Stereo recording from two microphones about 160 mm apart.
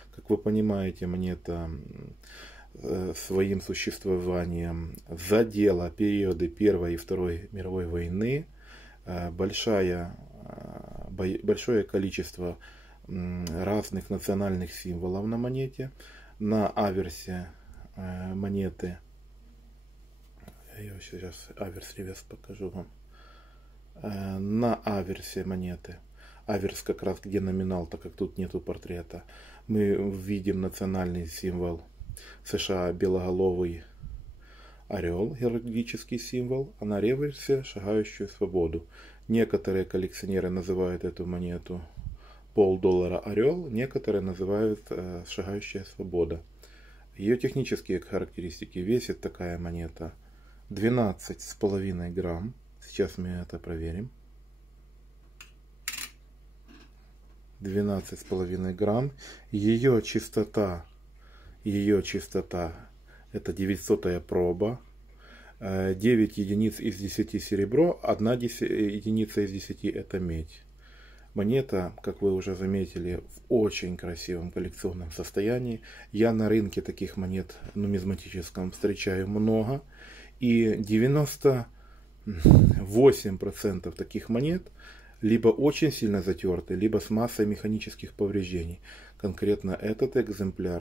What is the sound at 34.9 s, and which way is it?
Speech, 10° right (ahead or behind).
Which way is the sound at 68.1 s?
10° right (ahead or behind).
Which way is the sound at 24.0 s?
5° right (ahead or behind).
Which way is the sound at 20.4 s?
10° right (ahead or behind).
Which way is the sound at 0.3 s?
10° right (ahead or behind).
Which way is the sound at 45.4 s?
10° right (ahead or behind).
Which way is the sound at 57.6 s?
10° right (ahead or behind).